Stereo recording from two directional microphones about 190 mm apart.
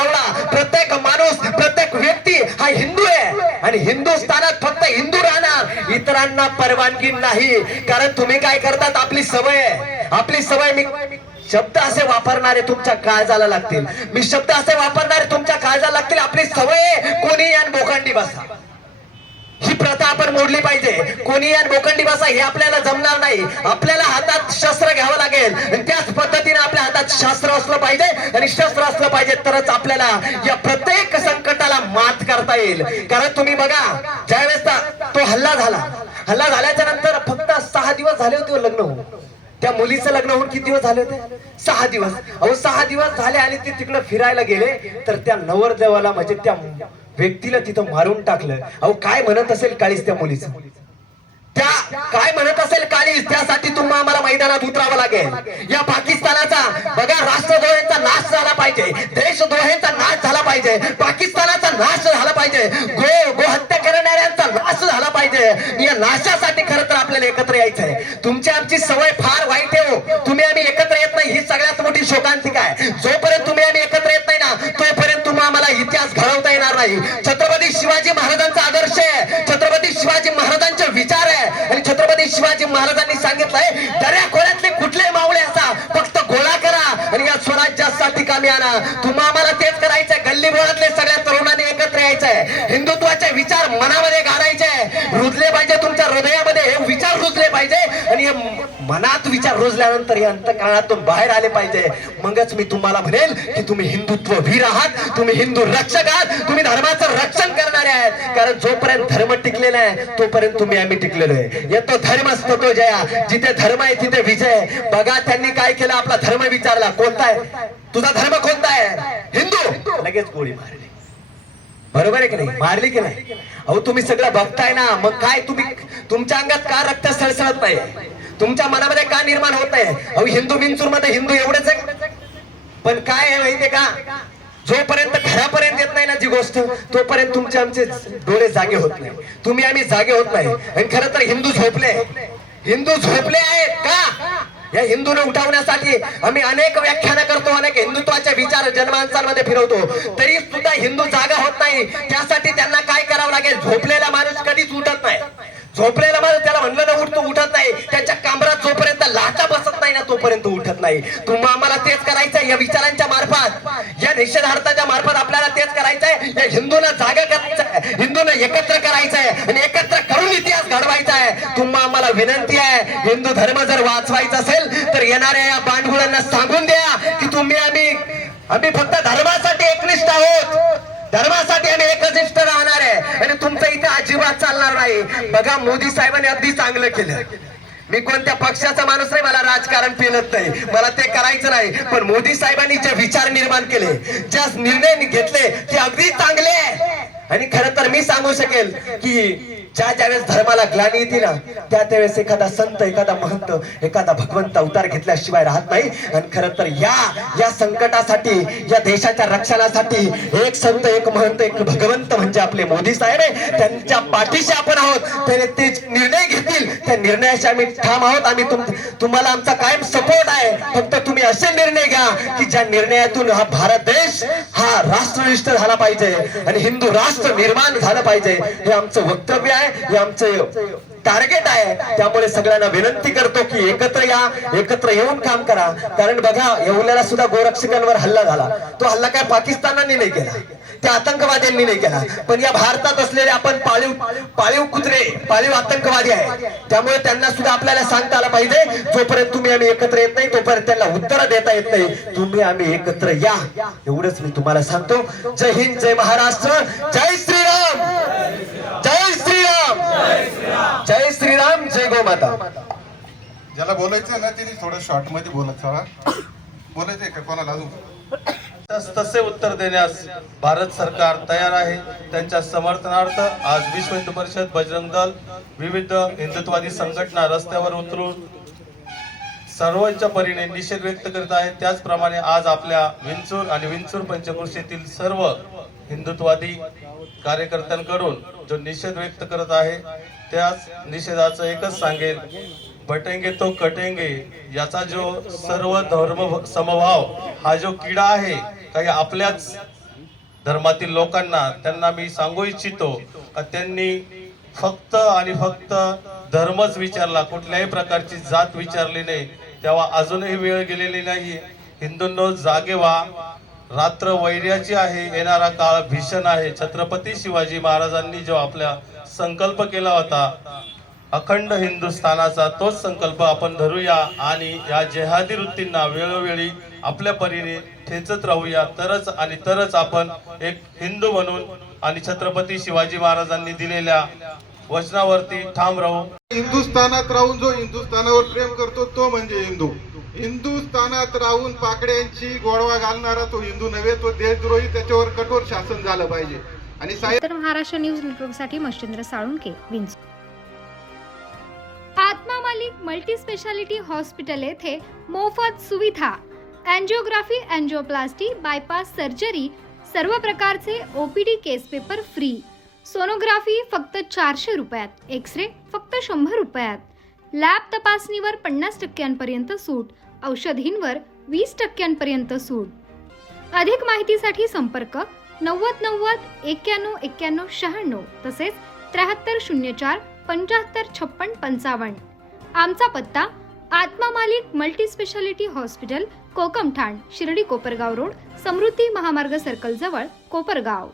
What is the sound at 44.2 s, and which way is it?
A man's voice, centre (ahead or behind).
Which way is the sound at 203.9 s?
Centre (ahead or behind).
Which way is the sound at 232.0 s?
Centre (ahead or behind).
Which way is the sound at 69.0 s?
Centre (ahead or behind).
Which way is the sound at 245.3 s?
Centre (ahead or behind).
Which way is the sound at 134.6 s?
Centre (ahead or behind).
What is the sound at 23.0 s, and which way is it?
A man's voice, centre (ahead or behind).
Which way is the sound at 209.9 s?
20° left (ahead or behind).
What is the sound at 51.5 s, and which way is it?
Speech, centre (ahead or behind).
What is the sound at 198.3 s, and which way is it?
A man's voice, 15° left (ahead or behind).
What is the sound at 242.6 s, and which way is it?
A man's voice, centre (ahead or behind).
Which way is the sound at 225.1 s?
Centre (ahead or behind).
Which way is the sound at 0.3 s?
Centre (ahead or behind).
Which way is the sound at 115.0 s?
Centre (ahead or behind).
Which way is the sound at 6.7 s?
Centre (ahead or behind).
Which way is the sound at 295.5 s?
Centre (ahead or behind).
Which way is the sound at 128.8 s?
Centre (ahead or behind).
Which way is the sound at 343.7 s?
15° left (ahead or behind).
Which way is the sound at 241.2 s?
20° left (ahead or behind).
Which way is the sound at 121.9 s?
Centre (ahead or behind).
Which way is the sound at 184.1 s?
5° right (ahead or behind).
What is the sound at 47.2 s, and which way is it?
Speech, centre (ahead or behind).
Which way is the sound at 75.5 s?
Centre (ahead or behind).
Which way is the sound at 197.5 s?
Centre (ahead or behind).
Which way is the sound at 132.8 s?
Centre (ahead or behind).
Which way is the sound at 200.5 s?
Centre (ahead or behind).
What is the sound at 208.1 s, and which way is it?
A man's voice, centre (ahead or behind).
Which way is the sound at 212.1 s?
Centre (ahead or behind).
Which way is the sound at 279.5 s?
Centre (ahead or behind).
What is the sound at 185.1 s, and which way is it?
Music, 5° right (ahead or behind).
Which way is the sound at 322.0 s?
5° right (ahead or behind).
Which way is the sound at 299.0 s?
Centre (ahead or behind).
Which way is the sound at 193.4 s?
Centre (ahead or behind).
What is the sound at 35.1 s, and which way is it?
A man's voice, centre (ahead or behind).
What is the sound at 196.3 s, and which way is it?
A man's voice, 15° left (ahead or behind).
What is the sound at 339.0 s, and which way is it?
Speech, 25° left (ahead or behind).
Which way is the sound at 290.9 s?
Centre (ahead or behind).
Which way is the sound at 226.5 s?
15° left (ahead or behind).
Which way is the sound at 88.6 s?
Centre (ahead or behind).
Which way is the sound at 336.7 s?
25° left (ahead or behind).